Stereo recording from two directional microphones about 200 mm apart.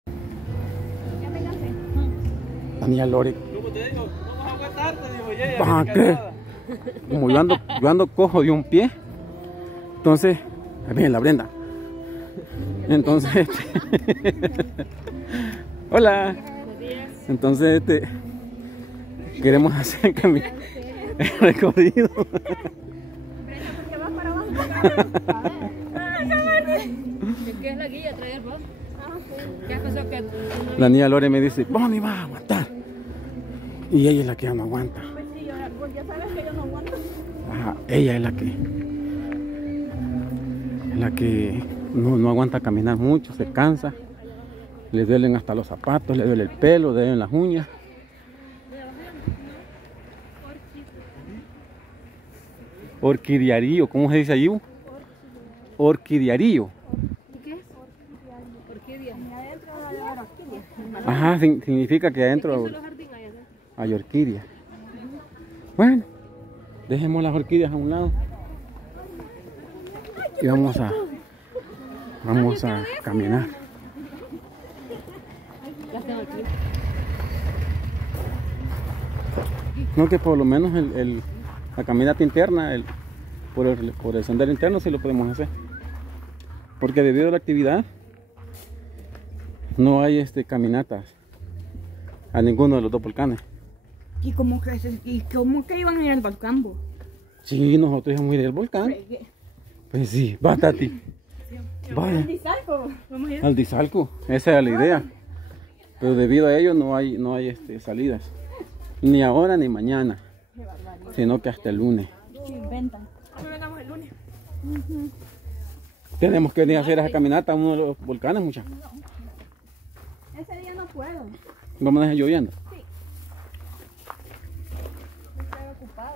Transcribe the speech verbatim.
Daniel Loric. Como te digo, vamos a aguantarte, dijo ella. ¿Para qué? Como yo ando, yo ando cojo de un pie. Entonces, ahí viene la Brenda. Entonces, este, hola. Entonces, este, queremos hacer el recorrido. ¿Qué vas para abajo? ¿Qué es la guía? ¿Traer vos? ¿Qué pasó? Que la niña Lore me dice, vos ni vas a aguantar. Y ella es la que ya no aguanta. Pues sí, yo, pues ya sabes que yo no aguanto. Ajá, ella es la que la que no, no aguanta caminar mucho, se cansa. Le duelen hasta los zapatos, le duele el pelo, le duelen las uñas. Orquidiarillo, ¿cómo se dice allí? Orquidiarillo. Ajá, significa que adentro hay orquídeas. Bueno, dejemos las orquídeas a un lado y vamos a vamos a caminar. No, que por lo menos el, el, la caminata interna, el, por, el, por el sendero interno sí lo podemos hacer, porque debido a la actividad no hay este caminatas a ninguno de los dos volcanes. ¿Y cómo que, y cómo que iban a ir al volcán? Sí, nosotros íbamos a ir al volcán. Pues sí, va Tati. Vaya. Al Dizalco. Vamos a ir al Dizalco, esa era la idea. Pero debido a ello no hay, no hay este, salidas. Ni ahora ni mañana. Sino que hasta el lunes. ¿Qué inventan? No vengamos el lunes. Uh-huh. Tenemos que venir a hacer esa caminata a uno de los volcanes, muchachos. Ese día no puedo. ¿Vamos a dejar lloviendo?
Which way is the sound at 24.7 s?
10° right (ahead or behind).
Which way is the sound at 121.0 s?
35° right (ahead or behind).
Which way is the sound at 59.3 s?
30° left (ahead or behind).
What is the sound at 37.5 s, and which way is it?
Speech, 10° left (ahead or behind).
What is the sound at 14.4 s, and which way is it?
Speech, 5° left (ahead or behind).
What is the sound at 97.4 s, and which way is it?
Speech, 25° right (ahead or behind).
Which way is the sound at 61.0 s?
5° right (ahead or behind).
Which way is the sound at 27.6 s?
45° right (ahead or behind).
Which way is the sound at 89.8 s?
30° right (ahead or behind).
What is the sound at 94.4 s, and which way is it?
Speech, 55° left (ahead or behind).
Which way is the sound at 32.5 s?
20° left (ahead or behind).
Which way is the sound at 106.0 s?
25° right (ahead or behind).